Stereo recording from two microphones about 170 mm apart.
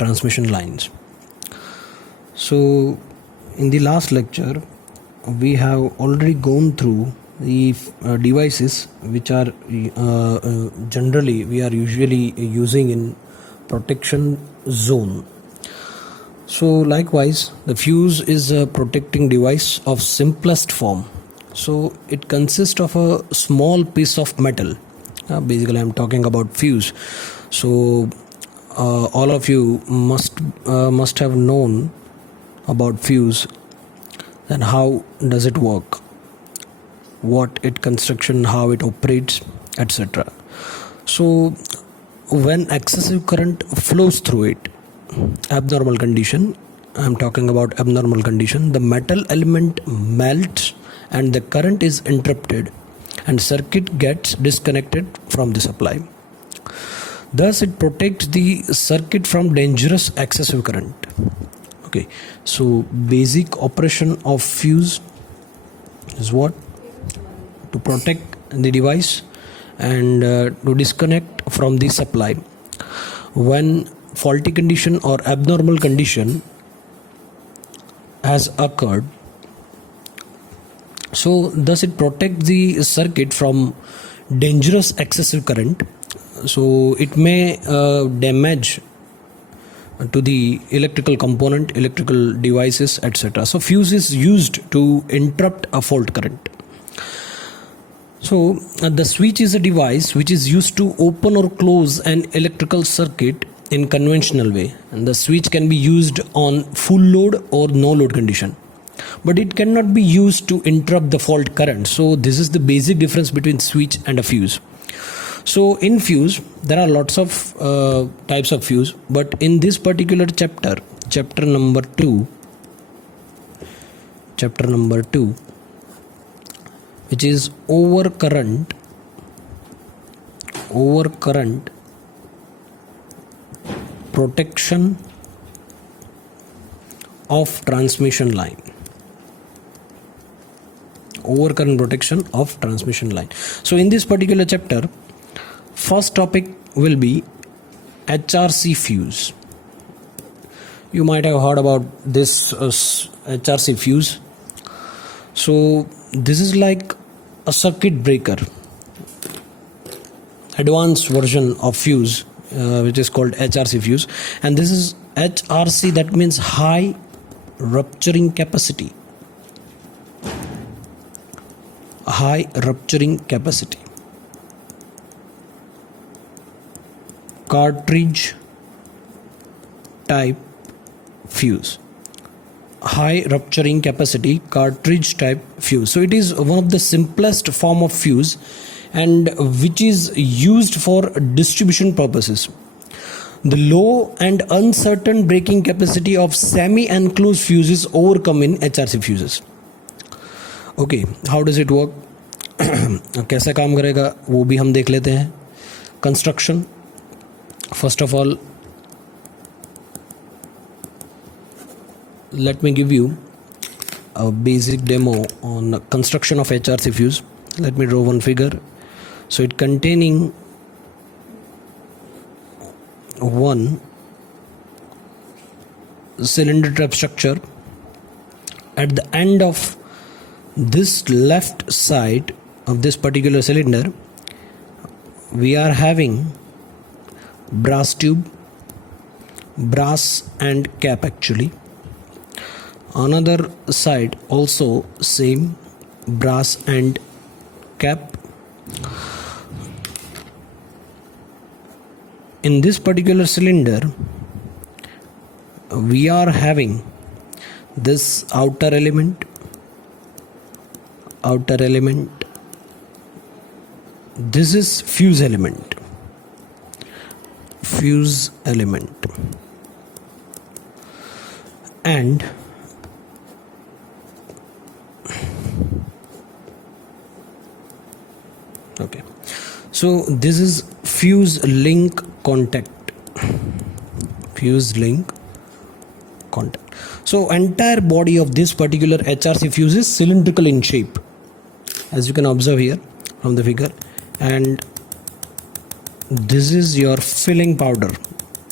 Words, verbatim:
transmission lines. So in the last lecture we have already gone through the uh, devices which are uh, uh, generally we are usually using in protection zone. So likewise, the fuse is a protecting device of simplest form. So it consists of a small piece of metal. Uh, basically I'm talking about fuse. So uh, all of you must uh, must have known about fuse and how does it work, what its construction, how it operates, et cetera. So when excessive current flows through it, abnormal condition, I'm talking about abnormal condition, the metal element melts and the current is interrupted and circuit gets disconnected from the supply. Thus it protects the circuit from dangerous excessive current. Okay, so basic operation of fuse is what? To protect the device and uh, to disconnect from the supply. When faulty condition or abnormal condition has occurred, so thus it protects the circuit from dangerous excessive current. So it may uh, damage to the electrical component, electrical devices, et cetera. So fuse is used to interrupt a fault current. So uh, the switch is a device which is used to open or close an electrical circuit in conventional way, and the switch can be used on full load or no load condition, but it cannot be used to interrupt the fault current. So this is the basic difference between switch and a fuse. So in fuse there are lots of uh, types of fuse, but in this particular chapter, chapter number two, chapter number two, which is overcurrent, overcurrent protection of transmission line. Overcurrent protection of transmission line. So in this particular chapter, first topic will be H R C fuse. You might have heard about this uh, H R C fuse. So this is like a circuit breaker, advanced version of fuse, uh, which is called H R C fuse, and this is H R C, that means high rupturing capacity, high rupturing capacity cartridge type fuse, high rupturing capacity cartridge type fuse. So it is one of the simplest form of fuse and which is used for distribution purposes. The low and uncertain breaking capacity of semi-enclosed fuses overcome in H R C fuses. Okay, how does it work? कैसे काम करेगा वो भी हम देख लेते हैं. Construction, first of all let me give you a basic demo on construction of H R C fuse. Let me draw one figure. So it containing one cylinder trap structure. At the end of this left side of this particular cylinder we are having brass tube, brass and cap actually. Another side also same, brass and cap. In this particular cylinder we are having this outer element, outer element, this is fuse element, fuse element, and okay, so this is fuse link contact, fuse link contact. So entire body of this particular H R C fuse is cylindrical in shape, as you can observe here from the figure, and this is your filling powder.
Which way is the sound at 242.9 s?
65° left (ahead or behind).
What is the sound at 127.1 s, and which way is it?
Speech, 55° left (ahead or behind).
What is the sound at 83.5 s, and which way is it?
Speech, 35° left (ahead or behind).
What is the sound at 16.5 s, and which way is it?
Speech, 20° left (ahead or behind).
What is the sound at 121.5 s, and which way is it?
Speech, 35° left (ahead or behind).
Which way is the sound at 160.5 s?
40° left (ahead or behind).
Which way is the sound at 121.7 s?
45° left (ahead or behind).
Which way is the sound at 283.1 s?
55° left (ahead or behind).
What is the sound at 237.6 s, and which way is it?
Speech, 55° left (ahead or behind).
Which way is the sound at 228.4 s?
60° left (ahead or behind).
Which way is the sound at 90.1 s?
65° left (ahead or behind).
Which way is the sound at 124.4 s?
55° left (ahead or behind).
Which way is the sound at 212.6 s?
30° left (ahead or behind).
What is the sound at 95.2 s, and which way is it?
Speech, 55° left (ahead or behind).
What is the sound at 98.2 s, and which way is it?
Speech, 65° left (ahead or behind).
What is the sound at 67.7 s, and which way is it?
Speech, 55° left (ahead or behind).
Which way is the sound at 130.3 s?
60° left (ahead or behind).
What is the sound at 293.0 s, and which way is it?
Speech, 65° left (ahead or behind).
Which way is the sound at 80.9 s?
55° left (ahead or behind).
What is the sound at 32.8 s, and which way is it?
Speech, 65° left (ahead or behind).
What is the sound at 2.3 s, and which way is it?
Speech, 70° left (ahead or behind).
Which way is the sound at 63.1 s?
55° left (ahead or behind).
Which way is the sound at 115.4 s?
60° left (ahead or behind).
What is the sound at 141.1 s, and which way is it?
Speech, 65° left (ahead or behind).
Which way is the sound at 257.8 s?
60° left (ahead or behind).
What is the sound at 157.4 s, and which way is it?
A woman's voice, 35° left (ahead or behind).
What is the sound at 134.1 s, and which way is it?
Speech, 60° left (ahead or behind).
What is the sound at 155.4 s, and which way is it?
Speech, 60° left (ahead or behind).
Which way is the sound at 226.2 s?
55° left (ahead or behind).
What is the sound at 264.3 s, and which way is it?
Speech, 65° left (ahead or behind).